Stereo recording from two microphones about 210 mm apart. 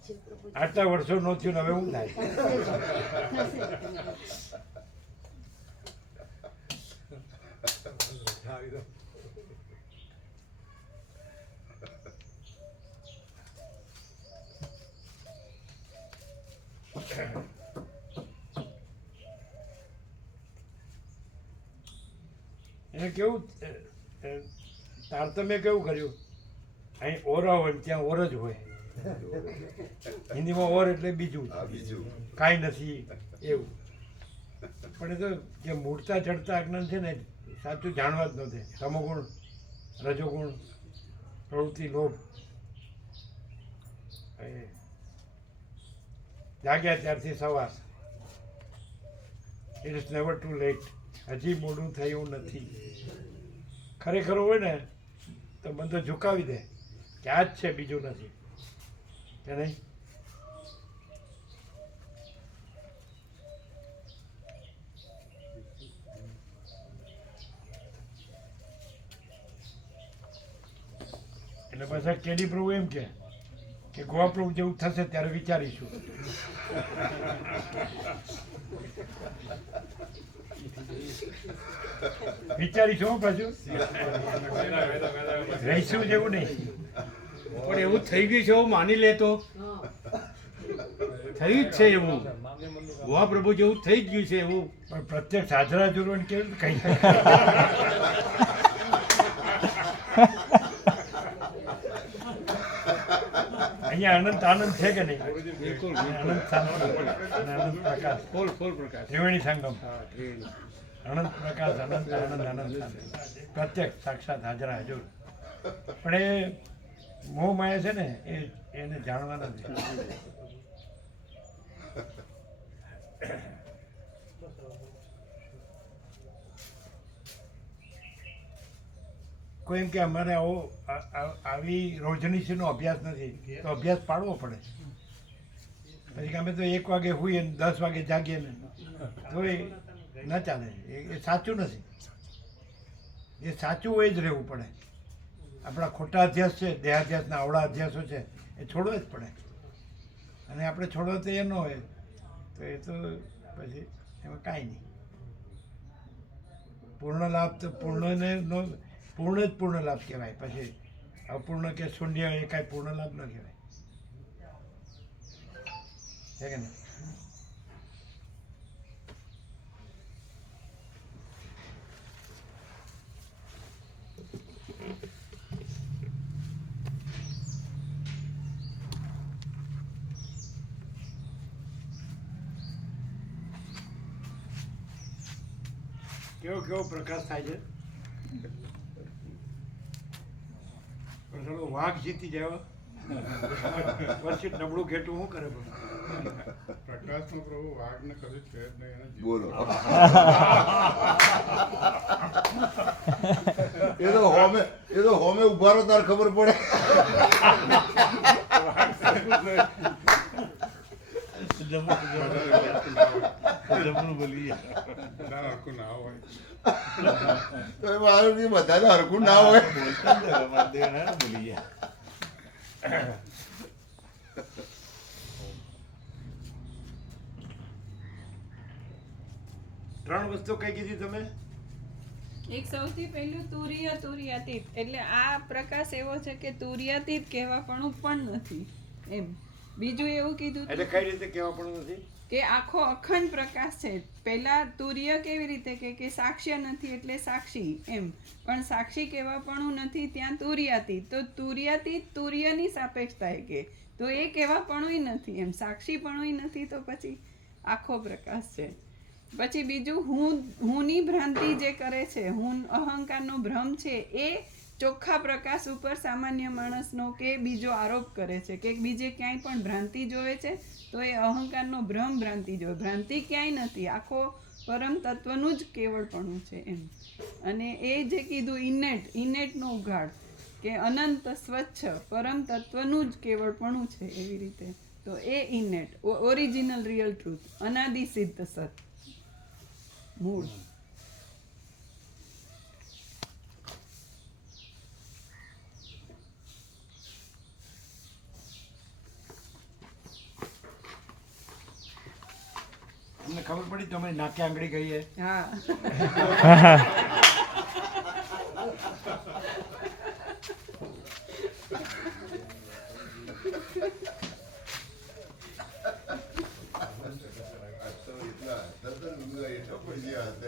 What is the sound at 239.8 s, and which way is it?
A woman's voice, 45° right (ahead or behind).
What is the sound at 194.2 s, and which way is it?
Speech, centre (ahead or behind).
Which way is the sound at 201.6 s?
60° left (ahead or behind).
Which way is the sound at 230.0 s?
Centre (ahead or behind).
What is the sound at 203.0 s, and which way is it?
Speech, 25° left (ahead or behind).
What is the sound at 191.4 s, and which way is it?
Speech, centre (ahead or behind).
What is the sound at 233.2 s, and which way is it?
A woman's voice, 35° right (ahead or behind).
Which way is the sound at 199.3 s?
60° left (ahead or behind).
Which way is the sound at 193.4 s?
50° left (ahead or behind).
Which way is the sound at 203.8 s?
60° left (ahead or behind).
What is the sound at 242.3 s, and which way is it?
A woman's voice, 45° right (ahead or behind).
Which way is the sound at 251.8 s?
50° right (ahead or behind).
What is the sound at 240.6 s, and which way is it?
A man's voice, centre (ahead or behind).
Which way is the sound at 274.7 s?
50° right (ahead or behind).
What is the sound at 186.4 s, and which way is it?
Speech, centre (ahead or behind).